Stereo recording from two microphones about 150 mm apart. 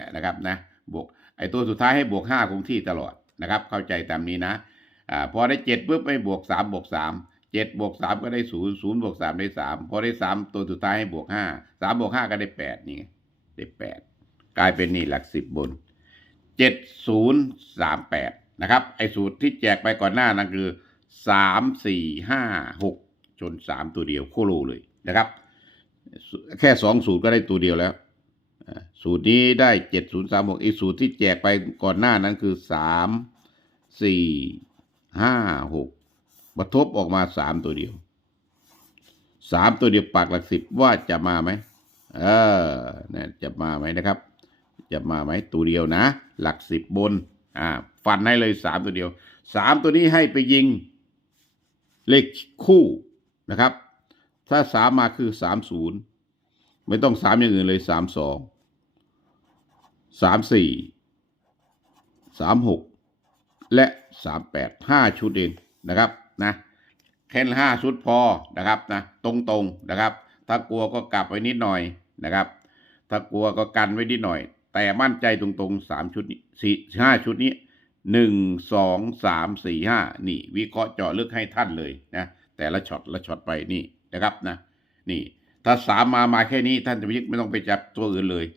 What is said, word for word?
นะครับนะบวกไอ้ตัวสุดท้ายให้บวกห้าคงที่ตลอดนะครับเข้าใจตามนี้นะอ่าพอได้เจ็ดปุ๊บให้บวกสามบวกสามเจ็ดบวกสามก็ได้ศูนย์ศูนย์บวกสามได้สามพอได้สามตัวสุดท้ายให้บวกห้าสามบวกห้าก็ได้แปดนี่ได้แปดกลายเป็นนี่หลักสิบบนเจ็ดศูนย์สามแปดนะครับไอ้สูตรที่แจกไปก่อนหน้านั่นคือสามสี่ห้าหกจนสามตัวเดียวโคโลเลยนะครับแค่สองสูตรก็ได้ตัวเดียวแล้วสูตรนี้ได้เจ็ดศูนย์สามหกอีกสูตรที่แจกไปก่อนหน้านั้นคือสามสี่ห้าหกมาทบออกมาสามตัวเดียวสามตัวเดียวปากหลักสิบว่าจะมาไหมเออเนี่ยจะมาไหมนะครับจะมาไหมตัวเดียวนะหลักสิบบนอ่าฟันให้เลยสามตัวเดียวสามตัวนี้ให้ไปยิงเลขคู่นะครับถ้าสามมาคือสามศูนย์ไม่ต้องสามอย่างอื่นเลยสามสองสามสี่สามหกและสามแปดห้าชุดเองนะครับนะแค่ห้าชุดพอนะครับนะตรงๆนะครับถ้ากลัวก็กลับไว้นิดหน่อยนะครับถ้ากลัวก็กันไว้นิดหน่อยแต่มั่นใจตรงๆสามชุดนี้สี่ห้าชุดนี้หนึ่งสองสามสี่ห้านี่วิเคราะห์เจาะลึกให้ท่านเลยนะแต่ละช็อตละช็อตไปนี่นะครับนะนี่ถ้าสามมามาแค่นี้ท่านจะไม่ต้องไปจับตัวอื่นเลย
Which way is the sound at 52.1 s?
35° left (ahead or behind).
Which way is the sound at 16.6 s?
Centre (ahead or behind).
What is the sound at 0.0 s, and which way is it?
Speech, 5° right (ahead or behind).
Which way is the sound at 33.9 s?
30° left (ahead or behind).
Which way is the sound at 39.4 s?
30° left (ahead or behind).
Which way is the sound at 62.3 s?
30° left (ahead or behind).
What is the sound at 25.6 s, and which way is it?
Speech, 30° left (ahead or behind).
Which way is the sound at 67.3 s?
Centre (ahead or behind).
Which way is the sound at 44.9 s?
35° left (ahead or behind).